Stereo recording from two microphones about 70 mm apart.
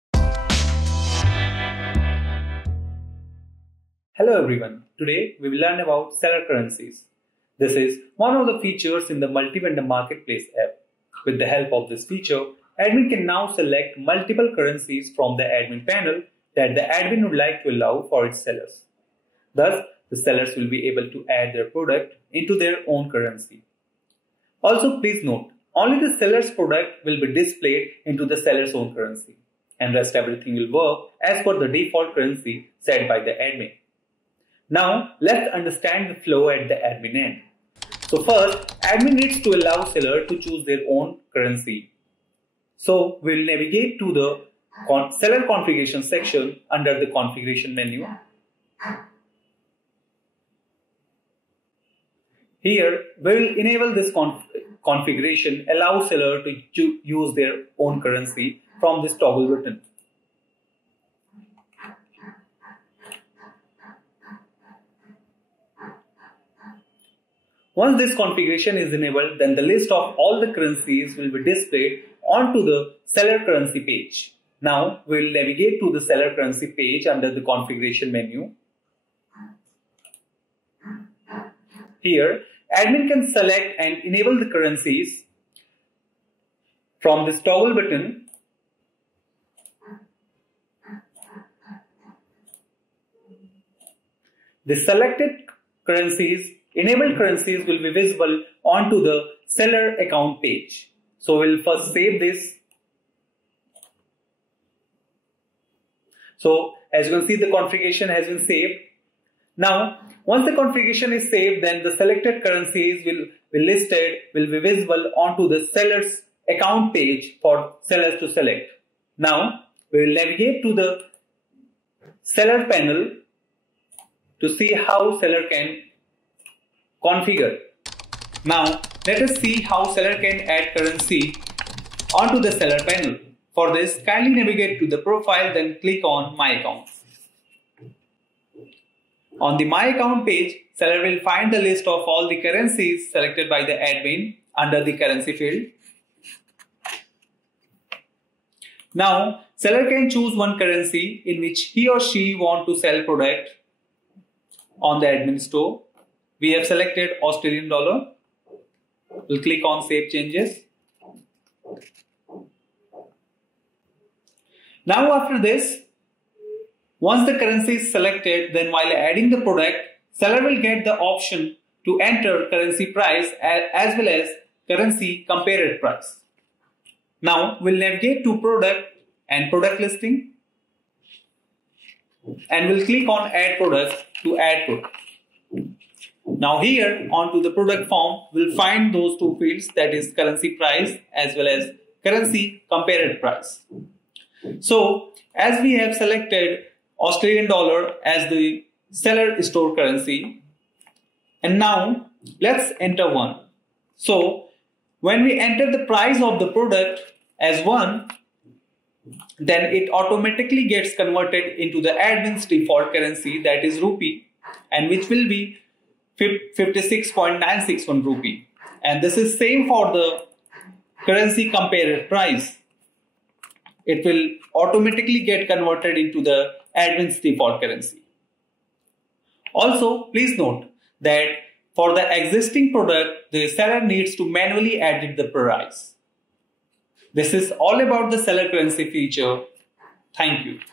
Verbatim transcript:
Hello everyone, today we will learn about seller currencies. This is one of the features in the Multi-Vendor Marketplace app. With the help of this feature, admin can now select multiple currencies from the admin panel that the admin would like to allow for its sellers. Thus, the sellers will be able to add their product into their own currency. Also, please note, only the seller's product will be displayed into the seller's own currency, and rest everything will work as per the default currency set by the admin. Now, let's understand the flow at the admin end. So first, admin needs to allow seller to choose their own currency. So we'll navigate to the con seller configuration section under the configuration menu. Here, we will enable this conf configuration, allow seller to use their own currency from this toggle button. Once this configuration is enabled, then the list of all the currencies will be displayed onto the seller currency page. Now we will navigate to the seller currency page under the configuration menu. Here, admin can select and enable the currencies from this toggle button. The selected currencies Enabled currencies will be visible onto the seller account page. So we'll first save this. So as you can see, the configuration has been saved. Now, once the configuration is saved, then the selected currencies will be listed, will be visible onto the seller's account page for sellers to select. Now, we will navigate to the seller panel to see how seller can configure. Now let us see how seller can add currency onto the seller panel. For this, kindly navigate to the profile, then click on My Account. On the My Account page, seller will find the list of all the currencies selected by the admin under the currency field. Now seller can choose one currency in which he or she want to sell product on the admin store. We have selected Australian dollar. We'll click on Save Changes. Now after this, once the currency is selected, then while adding the product, seller will get the option to enter currency price as well as currency compared price. Now we'll navigate to Product and Product Listing, and we'll click on Add Product to add product. Now here onto the product form, we'll find those two fields, that is currency price as well as currency compared price. So as we have selected Australian dollar as the seller store currency, and now let's enter one. So when we enter the price of the product as one, then it automatically gets converted into the admin's default currency, that is rupee, and which will be fifty-six point nine six one rupee, and this is same for the currency compared price. It will automatically get converted into the admin's default currency. Also, please note that for the existing product, the seller needs to manually edit the price. This is all about the seller currency feature. Thank you.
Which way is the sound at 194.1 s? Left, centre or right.
Centre.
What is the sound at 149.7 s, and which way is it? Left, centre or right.
Speech, centre.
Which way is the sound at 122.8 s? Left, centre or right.
Left.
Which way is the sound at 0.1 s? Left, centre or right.
Centre.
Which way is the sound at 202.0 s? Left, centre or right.
Centre.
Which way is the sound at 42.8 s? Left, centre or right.
Left.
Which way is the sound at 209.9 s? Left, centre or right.
Centre.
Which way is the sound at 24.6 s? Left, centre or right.
Left.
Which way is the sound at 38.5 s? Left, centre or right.
Centre.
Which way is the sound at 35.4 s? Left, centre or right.
Left.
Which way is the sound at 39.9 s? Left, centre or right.
Left.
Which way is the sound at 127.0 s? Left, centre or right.
Left.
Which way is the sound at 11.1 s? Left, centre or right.
Left.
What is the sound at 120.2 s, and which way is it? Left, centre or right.
Speech, left.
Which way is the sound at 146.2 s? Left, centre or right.
Right.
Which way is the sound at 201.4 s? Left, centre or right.
Centre.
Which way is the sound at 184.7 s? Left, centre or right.
Right.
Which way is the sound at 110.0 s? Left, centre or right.
Left.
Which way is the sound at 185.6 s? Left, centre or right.
Right.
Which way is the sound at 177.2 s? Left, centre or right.
Centre.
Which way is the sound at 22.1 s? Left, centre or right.
Left.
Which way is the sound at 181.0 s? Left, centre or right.
Right.